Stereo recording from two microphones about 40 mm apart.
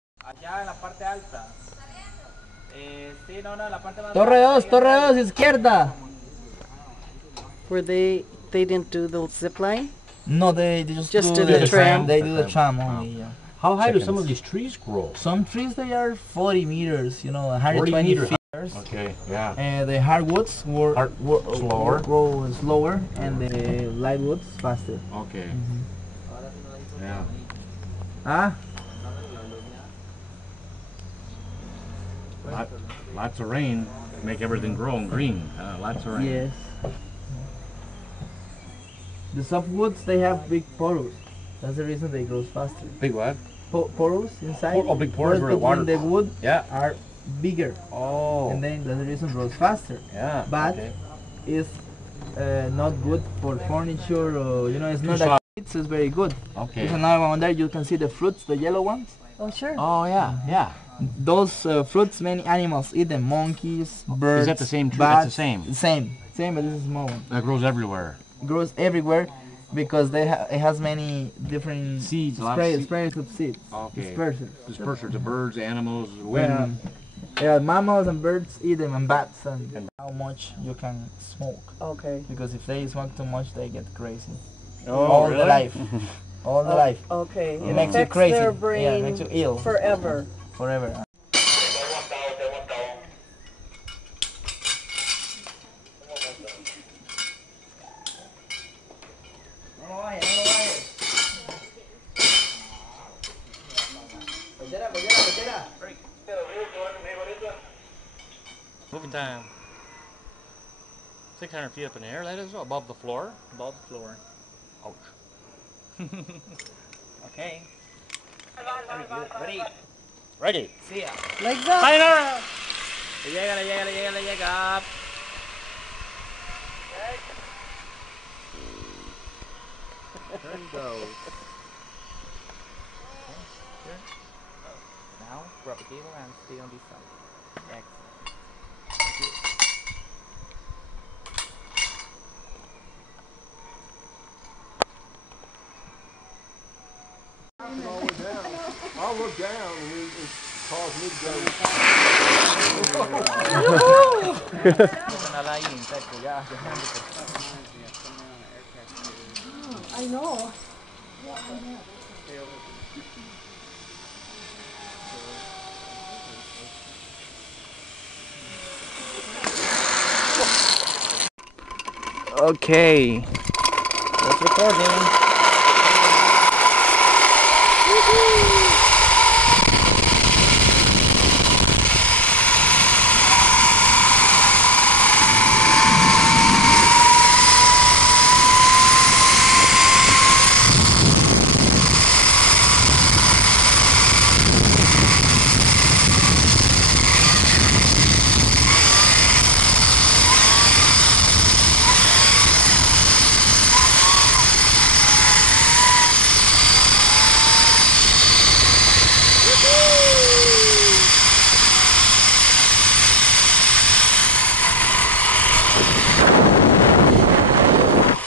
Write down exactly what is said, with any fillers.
Allá en la parte alta. Eh, sí, no, no, en la parte más Torre dos, Torre dos, izquierda. Were they, they didn't do the zip line? No, they, they just, just do, do the, the tram. They do the tram only, yeah. How high Chickens. do some of these trees grow? Some trees, they are forty meters, you know, one hundred twenty feet. Okay, yeah. And the hardwoods were, Hard, were slower. grow slower, and the lightwoods faster. Okay. Mm-hmm. Yeah. Ah. Lot, lots of rain make everything grow and green. Uh, lots of rain. Yes. The softwoods, they have big porous. That's the reason they grow faster. Big what? Po porous inside. Oh, oh big porous where the water. The wood yeah. are bigger. Oh. And then that's the reason it grows faster. Yeah. But okay. it's uh, not good for furniture or, you know, it's not that it's very good. Okay. There's another one there, you can see the fruits, the yellow ones. Oh, sure. Oh, yeah, yeah. Those uh, fruits, many animals eat them. Monkeys, birds. Is that the same tree? Bats, it's the same. Same. Same, but this is small one. That grows everywhere. Grows everywhere because they ha it has many different seeds, spray, sprayers of seeds. Okay. Dispersers. Dispersers of birds, animals, wind. Yeah. yeah, mammals and birds eat them, and bats, and, and how much you can smoke. Okay. Because if they smoke too much, they get crazy. Oh, All really? the life. All the oh, life. Okay. It, it makes you crazy. Their brain yeah, it makes you ill. Forever. Forever. Moving time. six hundred feet up in the air, that is above the floor? Above the floor. Ouch. Okay. Ready? Ready. See ya. Legs up. Sayonara. Le llega, le llega, le llega, le llega. There you go. Okay. Now, grab the cable and stay on this side. Excellent. I'll look down and it, it caused me to go. I know. Okay. That's recording.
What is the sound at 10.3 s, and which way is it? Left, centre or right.
Speech, right.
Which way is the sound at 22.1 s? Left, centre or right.
Centre.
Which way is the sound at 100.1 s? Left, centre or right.
Centre.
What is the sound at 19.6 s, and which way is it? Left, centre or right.
Speech, right.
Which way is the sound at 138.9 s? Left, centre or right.
Right.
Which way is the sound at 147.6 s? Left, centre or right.
Centre.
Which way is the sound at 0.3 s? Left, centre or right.
Centre.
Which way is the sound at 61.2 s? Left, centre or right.
Left.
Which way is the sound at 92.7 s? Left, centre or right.
Centre.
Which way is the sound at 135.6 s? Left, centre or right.
Right.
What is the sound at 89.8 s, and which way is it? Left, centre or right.
Speech, centre.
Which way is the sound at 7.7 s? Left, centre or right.
Left.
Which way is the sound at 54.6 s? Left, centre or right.
Centre.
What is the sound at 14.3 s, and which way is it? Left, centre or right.
Speech, right.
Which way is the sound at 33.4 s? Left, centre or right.
Centre.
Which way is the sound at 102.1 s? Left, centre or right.
Centre.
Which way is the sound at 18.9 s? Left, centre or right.
Centre.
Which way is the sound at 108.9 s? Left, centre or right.
Centre.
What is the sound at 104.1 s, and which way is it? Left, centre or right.
Cutlery, centre.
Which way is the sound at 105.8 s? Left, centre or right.
Centre.